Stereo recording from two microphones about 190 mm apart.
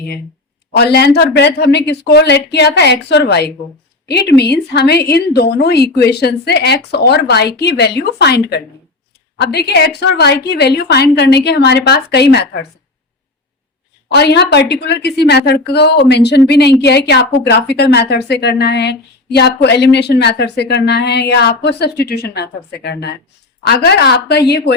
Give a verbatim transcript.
है और लेंथ और ब्रेथ हमने किसको लेट किया था, एक्स और वाई को। इट मीन्स हमें इन दोनों इक्वेशन से एक्स और वाई की वैल्यू फाइंड करनी है। अब देखिए एक्स और वाई की वैल्यू फाइंड करने के हमारे पास कई मेथड्स हैं और यहाँ पर्टिकुलर किसी मेथड को मेंशन भी नहीं किया है कि आपको ग्राफिकल मेथड से करना है या आपको एलिमिनेशन मेथड से करना है या आपको सब्स्टिट्यूशन मेथड से करना है। अगर आपका ये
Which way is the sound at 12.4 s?
55° left (ahead or behind).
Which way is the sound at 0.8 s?
60° left (ahead or behind).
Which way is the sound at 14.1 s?
65° left (ahead or behind).